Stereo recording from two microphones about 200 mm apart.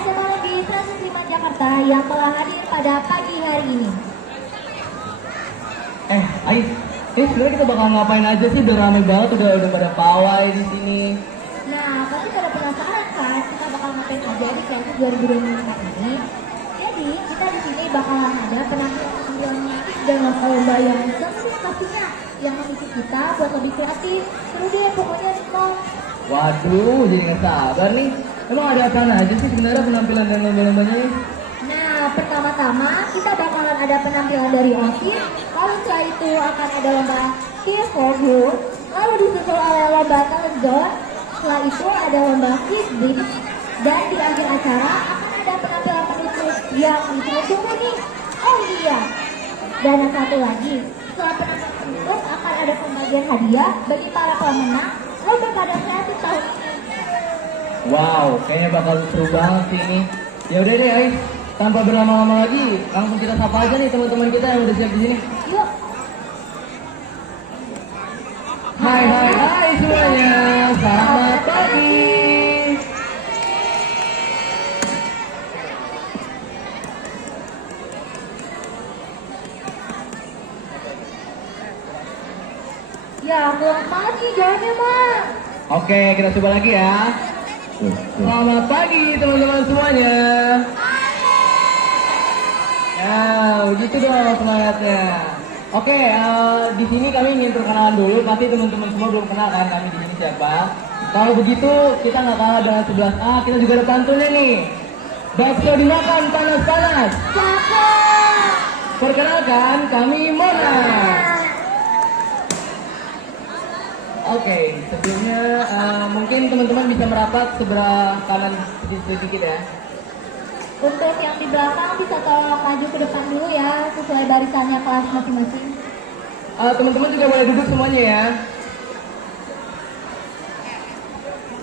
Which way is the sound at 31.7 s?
20° left (ahead or behind).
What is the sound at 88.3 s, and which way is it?
A woman's voice, 20° left (ahead or behind).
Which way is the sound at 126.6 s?
20° left (ahead or behind).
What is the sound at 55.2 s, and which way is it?
Chatter, 20° left (ahead or behind).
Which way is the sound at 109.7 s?
20° left (ahead or behind).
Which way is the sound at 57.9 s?
20° left (ahead or behind).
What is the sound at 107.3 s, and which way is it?
Crowd, 55° left (ahead or behind).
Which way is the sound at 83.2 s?
20° left (ahead or behind).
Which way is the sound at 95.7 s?
20° left (ahead or behind).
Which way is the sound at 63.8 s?
20° left (ahead or behind).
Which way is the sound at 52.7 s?
20° left (ahead or behind).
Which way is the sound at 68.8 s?
20° left (ahead or behind).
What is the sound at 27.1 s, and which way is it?
A man's voice, 20° left (ahead or behind).